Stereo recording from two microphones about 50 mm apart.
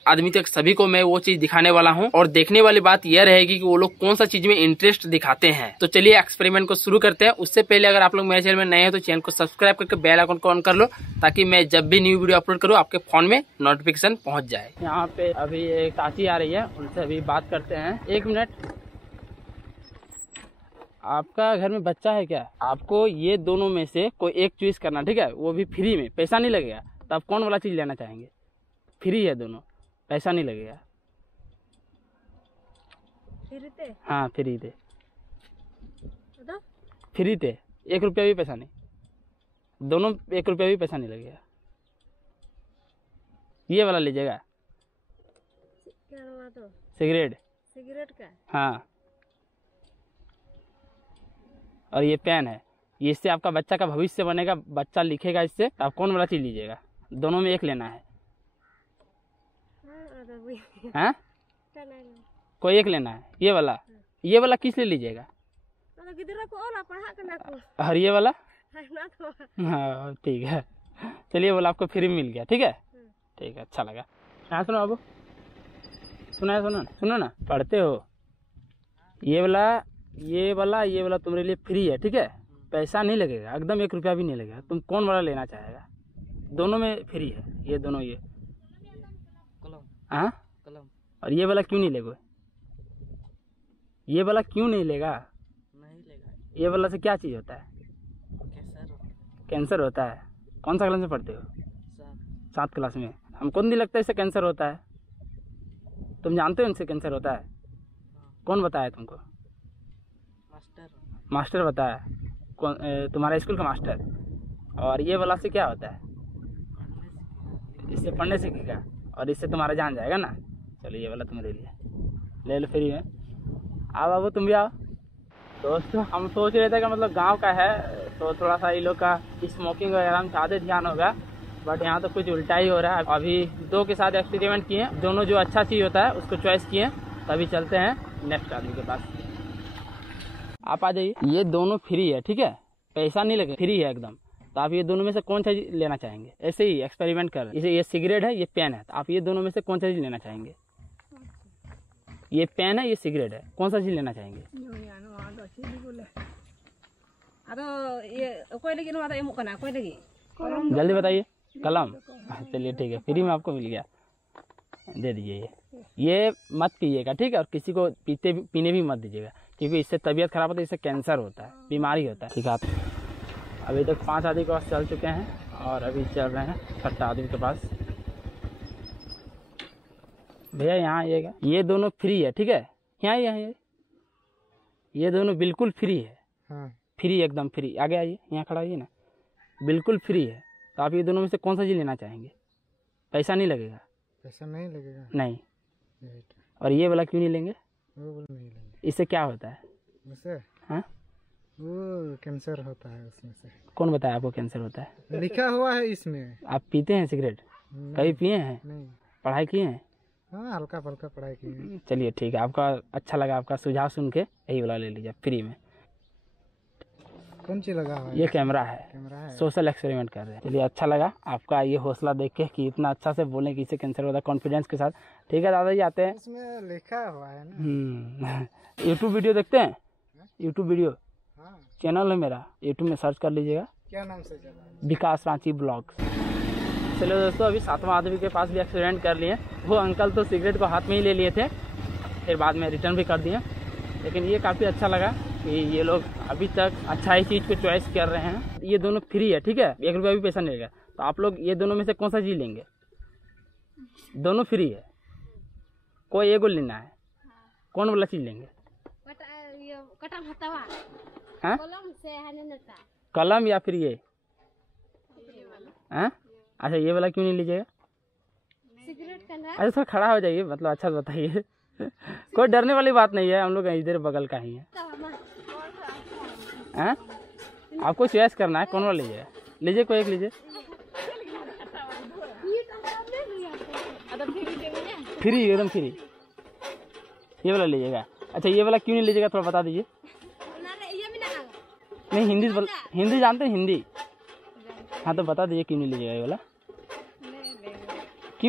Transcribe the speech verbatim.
आदमी तक सभी को मैं वो चीज दिखाने वाला हूँ। और देखने वाली बात यह रहेगी कि वो लोग कौन सा चीज में इंटरेस्ट दिखाते हैं। तो चलिए एक्सपेरिमेंट को शुरू करते हैं। उससे पहले अगर आप लोग मेरे चैनल में नए हैं तो चैनल को सब्सक्राइब करके बेल आइकन को ऑन कर लो, ताकि मैं जब भी न्यू वीडियो अपलोड करूँ आपके फोन में नोटिफिकेशन पहुँच जाए। यहाँ पे अभी एक चाची आ रही है, उनसे अभी बात करते हैं। एक मिनट, आपका घर में बच्चा है क्या? आपको ये दोनों में से कोई एक चॉइस करना, ठीक है? वो भी फ्री में, पैसा नहीं लगेगा। तो आप कौन वाला चीज लेना चाहेंगे? फ्री है दोनों, पैसा नहीं लगेगा। फ्री थे? हाँ फ्री थे, फ्री थे, एक रुपया भी पैसा नहीं, दोनों एक रुपया भी पैसा नहीं लगेगा। ये वाला लीजिएगा। सिगरेट? सिगरेट का? हाँ। और ये पेन है, ये इससे आपका बच्चा का भविष्य बनेगा, बच्चा लिखेगा इससे। तो आप कौन वाला चीज लीजिएगा? दोनों में एक लेना है। हाँ? कोई एक लेना है। ये वाला? ये वाला किस लिए लीजिएगा? और ये वाला? हाँ ठीक है, चलिए बोला आपको फ्री मिल गया, ठीक है? ठीक है, अच्छा लगा। हाँ सुनो बाबू, सुना है, सुनो सुनो ना, पढ़ते हो? ये वाला ये वाला ये वाला तुम्हारे लिए फ्री है, ठीक है? पैसा नहीं लगेगा, एकदम एक रुपया भी नहीं लगेगा। तुम कौन वाला लेना चाहेगा? दोनों में फ्री है ये दोनों। ये कलम? हाँ कलम। और ये वाला क्यों नहीं लेगा? ये वाला क्यों नहीं लेगा? नहीं लेगा। ये वाला से क्या चीज होता है? कैंसर। कैंसर होता है? कौन सा क्लास में पढ़ते हो? सात क्लास में। हमको नहीं लगता इससे कैंसर होता है। तुम जानते हो इनसे कैंसर होता है? कौन बताया तुमको? मास्टर। मास्टर बताया? कौन? तुम्हारा स्कूल का मास्टर। और ये वाला से क्या होता है? इससे पढ़ने सीखेगा और इससे तुम्हारा जान जाएगा ना। चलो ये वाला तुम्हारे लिए ले लो फ्री में। आओ बाबू तुम भी आओ। दोस्तों हम सोच रहे थे कि मतलब गांव का है तो थोड़ा सा ये लोग का स्मोकिंग वगैरह में ज़्यादा ध्यान होगा, बट यहाँ तो कुछ उल्टा ही हो रहा है। अभी दो के साथ एक्सपेरिमेंट किए, दोनों जो अच्छा चीज़ होता है उसको चॉइस किए। तभी चलते हैं नेक्स्ट आदमी के पास। आप आ जाइए। ये दोनों फ्री है, ठीक है? पैसा नहीं लगेगा, फ्री है एकदम। तो आप ये दोनों में से कौन सा चीज लेना चाहेंगे? ऐसे ही एक्सपेरिमेंट कर रहे हैं। ये सिगरेट है, ये पेन है। तो आप ये दोनों में से कौन सा चीज लेना चाहेंगे? ये पेन है, ये सिगरेट है, कौन सा चीज लेना चाहेंगे? जल्दी बताइए। कलम? चलिए ठीक है, फ्री में आपको मिल गया, दे दीजिए। ये ये मत पीजिएगा, ठीक है? और किसी को पीते पीने भी मत दीजिएगा, क्योंकि इससे तबीयत खराब होता है, इससे कैंसर होता है, बीमारी होता है, ठीक है? आप अभी तक पांच आदमी के पास चल चुके हैं और अभी चल रहे हैं छठा आदमी के पास। भैया यहाँ आइएगा। ये दोनों फ्री है, ठीक है? यहाँ यहाँ ये ये दोनों बिल्कुल फ्री है। हाँ। फ्री, एकदम फ्री। आगे आइए, यहाँ खड़ा आइए ना, बिल्कुल फ्री है। तो आप ये दोनों में से कौन सा चीज लेना चाहेंगे? पैसा नहीं लगेगा। पैसा नहीं लगेगा? नहीं। और ये वाला क्यों नहीं लेंगे? वो वाला नहीं लेंगे। इससे क्या होता है? इससे? हाँ? वो कैंसर होता है उसमें से। कौन बताया आपको कैंसर होता है? लिखा हुआ है इसमें। आप पीते हैं सिगरेट? कभी पिए हैं? नहीं। पढ़ाई किए हैं? हाँ हल्का फुल्का पढ़ाई की है। चलिए ठीक है, आपका अच्छा लगा आपका सुझाव सुन के। यही वाला ले लीजिए फ्री में। कौन सी लगा हुआ है? ये कैमरा है, कैमरा है। सोशल एक्सपेरिमेंट कर रहे हैं। चलिए अच्छा लगा आपका ये हौसला देख के कि इतना अच्छा से बोले कि इससे कैंसर होता है, कॉन्फिडेंस के साथ। ठीक है दादाजी आते हैं। इसमें लिखा हुआ है ना। यूट्यूब वीडियो देखते हैं? यूट्यूब वीडियो चैनल है मेरा, यूट्यूब में सर्च कर लीजिएगा। क्या नाम से चला है? विकास रांची ब्लॉग्स। चलो दोस्तों, अभी सातवां आदमी के पास भी एक्सपेरिमेंट कर लिए। वो अंकल तो सिगरेट को हाथ में ही ले लिए थे, फिर बाद में रिटर्न भी कर दिए। लेकिन ये काफ़ी अच्छा लगा कि ये लोग अभी तक अच्छा ही चीज़ को चॉइस कर रहे हैं। ये दोनों फ्री है, ठीक है? एक रुपया भी पैसा नहीं लगेगा। तो आप लोग ये दोनों में से कौन सा चीज़ लेंगे? दोनों फ्री है, कोई एगो लेना है। कौन वाला चीज़ लेंगे? हाँ? कलम या फिर ये? हाँ? अच्छा ये वाला क्यों नहीं लीजिएगा? अच्छा थोड़ा खड़ा हो जाइए, मतलब अच्छा बताइए। कोई डरने वाली बात नहीं है, हम लोग इधर बगल का ही है। हाँ? आपको चॉइस करना है, कौन वाला लीजिएगा? लीजिए, कोई एक लीजिए। फ्री, एकदम फ्री। ये वाला लीजिएगा। अच्छा ये वाला क्यों नहीं लीजिएगा, थोड़ा बता दीजिए। नहीं हिंदी हिंदी जानते हैं? हिंदी हाँ तो बता दीजिए क्यों नहीं लीजिएगा ये वाला।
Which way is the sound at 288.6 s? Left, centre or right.
Right.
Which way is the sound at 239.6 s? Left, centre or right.
Right.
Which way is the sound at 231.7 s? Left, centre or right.
Right.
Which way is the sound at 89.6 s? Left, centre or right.
Centre.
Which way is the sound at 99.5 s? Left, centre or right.
Right.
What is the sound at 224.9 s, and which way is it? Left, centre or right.
Speech, right.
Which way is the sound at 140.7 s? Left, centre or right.
Right.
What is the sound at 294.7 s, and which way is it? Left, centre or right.
Speech, centre.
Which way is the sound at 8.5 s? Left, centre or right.
Centre.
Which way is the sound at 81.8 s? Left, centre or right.
Right.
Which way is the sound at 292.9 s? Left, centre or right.
Right.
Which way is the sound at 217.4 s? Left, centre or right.
Centre.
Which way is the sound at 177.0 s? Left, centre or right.
Centre.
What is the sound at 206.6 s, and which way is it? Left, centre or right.
Speech, right.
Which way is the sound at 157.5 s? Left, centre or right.
Centre.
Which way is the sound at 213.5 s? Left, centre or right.
Right.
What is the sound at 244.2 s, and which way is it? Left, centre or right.
Speech, centre.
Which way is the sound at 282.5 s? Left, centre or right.
Left.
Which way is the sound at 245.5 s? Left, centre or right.
Right.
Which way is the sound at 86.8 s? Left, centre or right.
Right.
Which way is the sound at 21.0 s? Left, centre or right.
Right.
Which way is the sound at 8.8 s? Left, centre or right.
Left.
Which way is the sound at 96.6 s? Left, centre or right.
Right.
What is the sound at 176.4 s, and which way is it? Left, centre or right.
Speech, centre.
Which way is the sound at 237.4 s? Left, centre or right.
Right.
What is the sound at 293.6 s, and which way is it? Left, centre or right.
Music, centre.